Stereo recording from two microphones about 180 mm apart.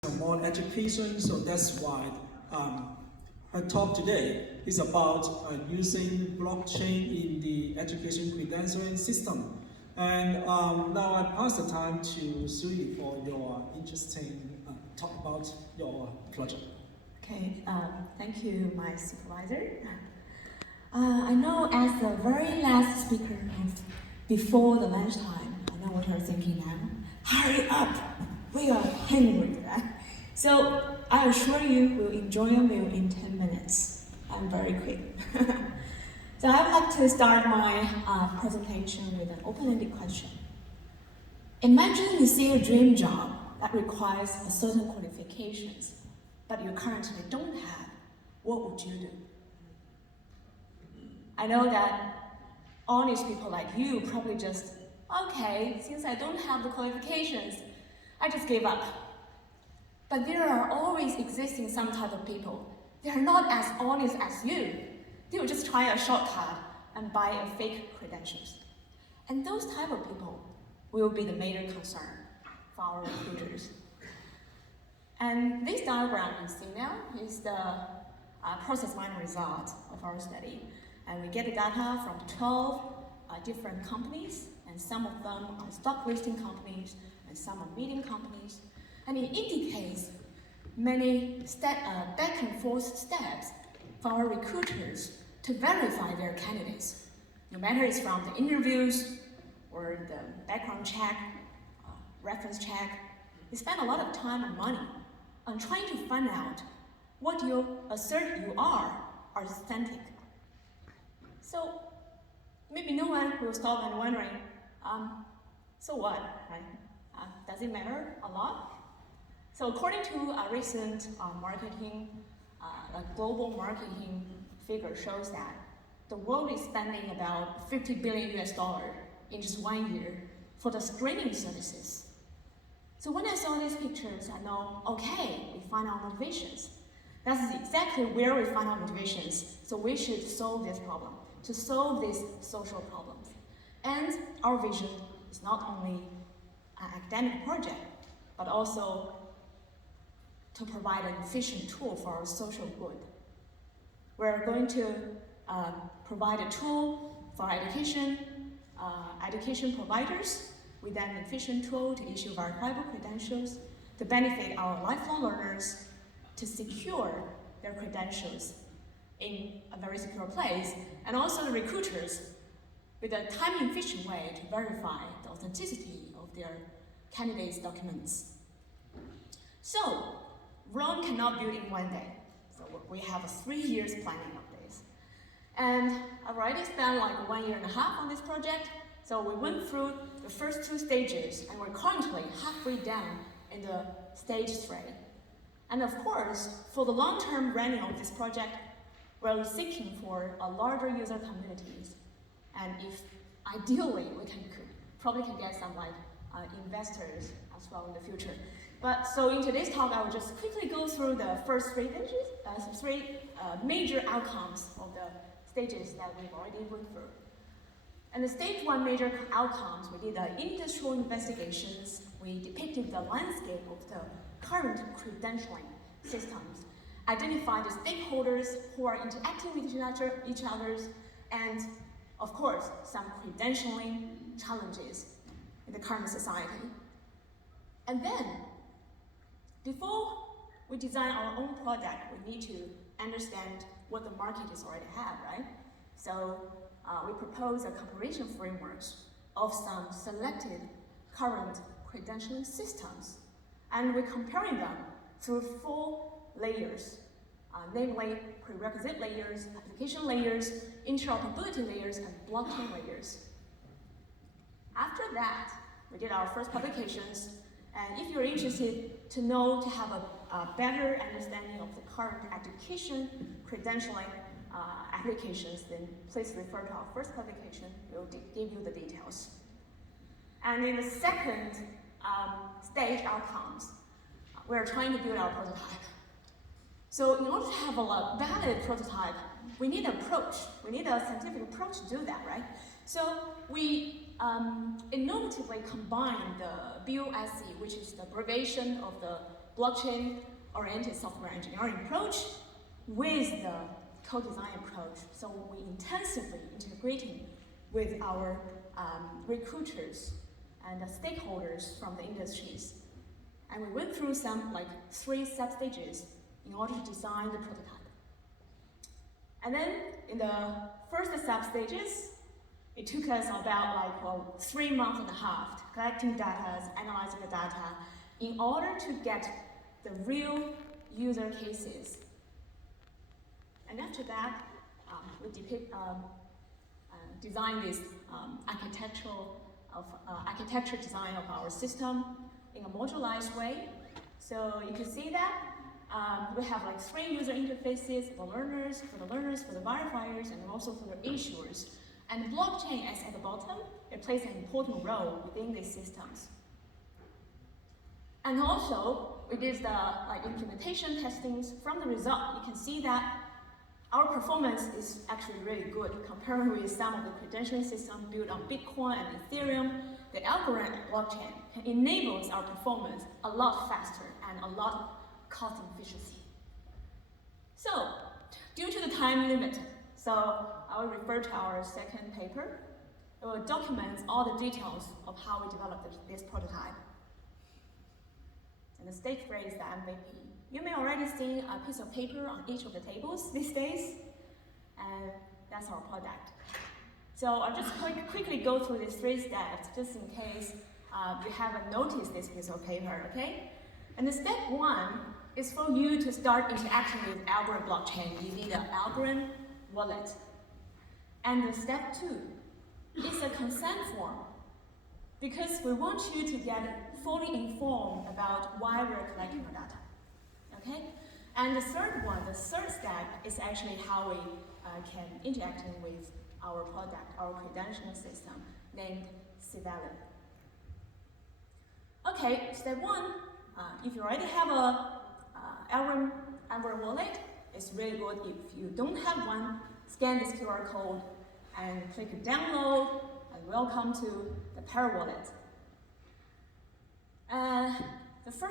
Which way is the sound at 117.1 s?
20° right (ahead or behind).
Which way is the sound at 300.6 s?
20° right (ahead or behind).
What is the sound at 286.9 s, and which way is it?
A woman's voice, 20° right (ahead or behind).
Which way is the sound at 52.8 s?
20° right (ahead or behind).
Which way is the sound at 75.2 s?
20° right (ahead or behind).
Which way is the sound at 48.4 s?
25° right (ahead or behind).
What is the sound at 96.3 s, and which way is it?
A woman's voice, 20° right (ahead or behind).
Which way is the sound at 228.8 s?
20° right (ahead or behind).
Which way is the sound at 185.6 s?
20° right (ahead or behind).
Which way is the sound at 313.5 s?
20° right (ahead or behind).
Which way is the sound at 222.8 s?
20° right (ahead or behind).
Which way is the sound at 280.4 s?
20° right (ahead or behind).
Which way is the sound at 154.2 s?
20° right (ahead or behind).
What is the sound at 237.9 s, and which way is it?
A woman's voice, 20° right (ahead or behind).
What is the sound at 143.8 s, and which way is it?
A woman's voice, 20° right (ahead or behind).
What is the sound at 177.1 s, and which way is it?
A woman's voice, 20° right (ahead or behind).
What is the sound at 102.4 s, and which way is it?
A woman's voice, 20° right (ahead or behind).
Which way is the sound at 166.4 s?
20° right (ahead or behind).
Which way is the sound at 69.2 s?
20° right (ahead or behind).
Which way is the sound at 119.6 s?
20° right (ahead or behind).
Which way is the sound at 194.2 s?
20° right (ahead or behind).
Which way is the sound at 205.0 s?
20° right (ahead or behind).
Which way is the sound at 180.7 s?
20° right (ahead or behind).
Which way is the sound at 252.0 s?
20° right (ahead or behind).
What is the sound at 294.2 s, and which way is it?
A woman's voice, 20° right (ahead or behind).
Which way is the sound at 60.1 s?
20° right (ahead or behind).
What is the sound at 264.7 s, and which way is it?
A woman's voice, 20° right (ahead or behind).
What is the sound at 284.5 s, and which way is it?
A woman's voice, 20° right (ahead or behind).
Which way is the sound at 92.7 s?
20° right (ahead or behind).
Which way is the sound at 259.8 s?
20° right (ahead or behind).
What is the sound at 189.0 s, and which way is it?
A woman's voice, 20° right (ahead or behind).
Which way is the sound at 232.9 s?
20° right (ahead or behind).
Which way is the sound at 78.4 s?
20° right (ahead or behind).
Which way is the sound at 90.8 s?
20° right (ahead or behind).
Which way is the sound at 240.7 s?
20° right (ahead or behind).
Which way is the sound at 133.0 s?
20° right (ahead or behind).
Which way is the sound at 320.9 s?
20° right (ahead or behind).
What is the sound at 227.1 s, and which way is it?
A woman's voice, 20° right (ahead or behind).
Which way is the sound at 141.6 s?
20° right (ahead or behind).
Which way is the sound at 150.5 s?
20° right (ahead or behind).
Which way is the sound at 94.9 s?
20° right (ahead or behind).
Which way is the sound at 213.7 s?
20° right (ahead or behind).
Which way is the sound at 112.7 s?
20° right (ahead or behind).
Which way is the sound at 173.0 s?
15° right (ahead or behind).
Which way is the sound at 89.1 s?
20° right (ahead or behind).